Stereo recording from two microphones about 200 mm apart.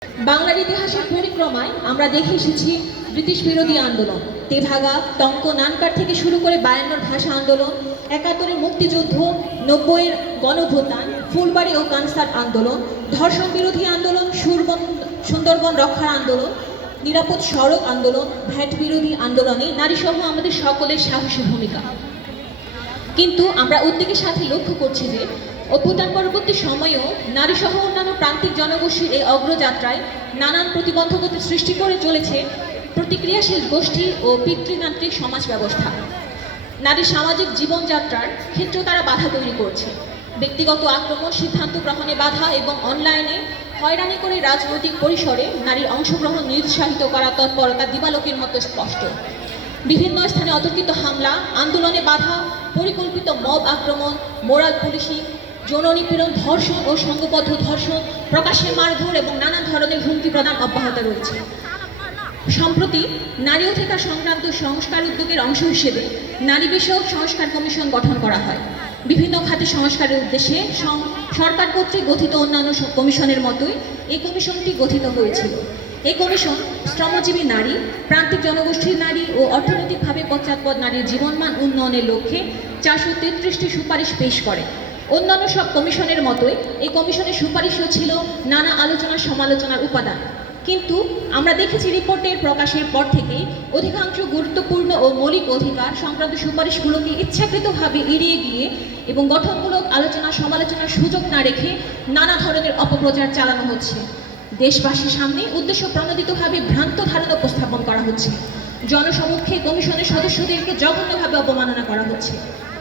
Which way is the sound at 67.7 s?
40° left (ahead or behind).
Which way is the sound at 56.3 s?
30° left (ahead or behind).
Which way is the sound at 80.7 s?
45° left (ahead or behind).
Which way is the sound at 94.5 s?
45° left (ahead or behind).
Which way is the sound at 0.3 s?
50° left (ahead or behind).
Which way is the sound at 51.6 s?
35° left (ahead or behind).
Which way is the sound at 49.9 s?
65° left (ahead or behind).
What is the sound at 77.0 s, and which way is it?
A woman's voice, 40° left (ahead or behind).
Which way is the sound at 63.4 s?
40° left (ahead or behind).